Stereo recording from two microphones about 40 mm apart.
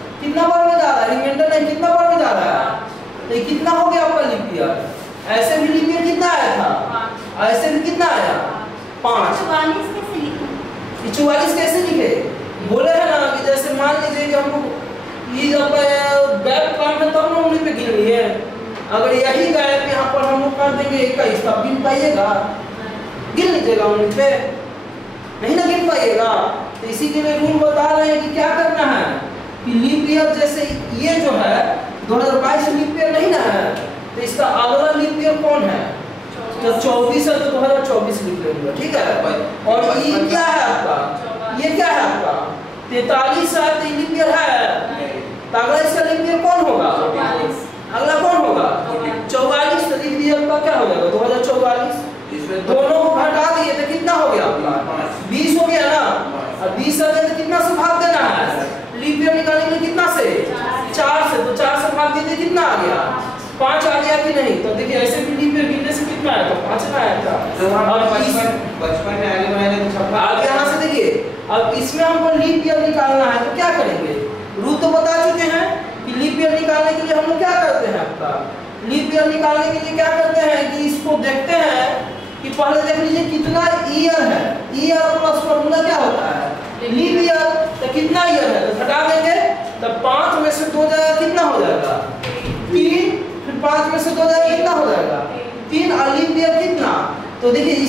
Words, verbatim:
कितना बार में जा रहा है, रिमाइंडर नहीं कितना बार में जा रहा है, तो ये कितना हो गया आपका लीप ईयर। ऐसे भी लीप ईयर कितना आया था, ऐसे भी कितना आया पाँच। चौवालीस कैसे लिखे, बोले है ना कि जैसे मान लीजिए कि हमको ये जब गैप काम है तब ना उंगली पे गिननी है, अगर यही गैप यहाँ पर हम लोग कर देंगे इक्कीस तब गिन पाइएगा, गिन लीजिएगा उंगली पे, नहीं ना गिन पाइएगा। तो इसी के लिए रूल बता रहे हैं कि क्या करना है कि लीप ईयर जैसे ये जो है दो हज़ार बाईस लीप ईयर नहीं ना है, तो इसका अगला लीप ईयर कौन है, जब चौबीस है तो दो हज़ार चौबीस लिख लेंगे, ठीक है भाई। और ये क्या है आपका, ये क्या है आपका तैतालीस है, तो लीप ईयर है, तो अगला इसका लीप ईयर कौन होगा, अगला कौन होगा चौवालीस, तो लीप ईयर का क्या हो जाएगा दो हज़ार चौवालीस। दोनों को घटा दिए तो कितना हो गया आपका बीस हो गया ना, और बीस आ गया तो कितना से भाग देना है, लीप ईयर निकालने के लिए कितना से चार से, तो चार से भाग देते कितना आ गया पाँच आ गया कि नहीं। तो देखिए ऐसे भी लीप ईयर गिनने से कितना आया था पाँच ना आया था, और बचपन में आगे बढ़ाने अब यहाँ से देखिए अब इसमें हमको लीप ईयर निकालना है तो क्या करेंगे, रूल तो बता चुके हैं कि लीप ईयर निकालने के लिए हम लोग क्या करते हैं, आपका लीप ईयर निकालने के लिए क्या करते हैं कि इसको देखते हैं कि पहले देख लीजिए कितना ईयर है, ईयर प्लस फॉर्मूला क्या होता है लीप ईयर, तो कितना ईयर है तो घटा देंगे, तब पाँच में से दो जाएगा कितना हो जाएगा तीन, फिर पाँच में से दो जाएगा कितना हो जाएगा तीन, और लीप ईयर कितना, तो देखिए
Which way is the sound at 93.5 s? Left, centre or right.
Centre.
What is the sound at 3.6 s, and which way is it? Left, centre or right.
A man's voice, centre.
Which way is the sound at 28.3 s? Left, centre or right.
Centre.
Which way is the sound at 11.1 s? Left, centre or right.
Centre.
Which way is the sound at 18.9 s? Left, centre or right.
Centre.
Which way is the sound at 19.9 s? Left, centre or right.
Centre.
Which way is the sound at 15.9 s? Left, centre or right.
Centre.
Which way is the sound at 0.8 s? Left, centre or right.
Centre.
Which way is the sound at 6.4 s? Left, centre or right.
Centre.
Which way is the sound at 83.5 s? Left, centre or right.
Centre.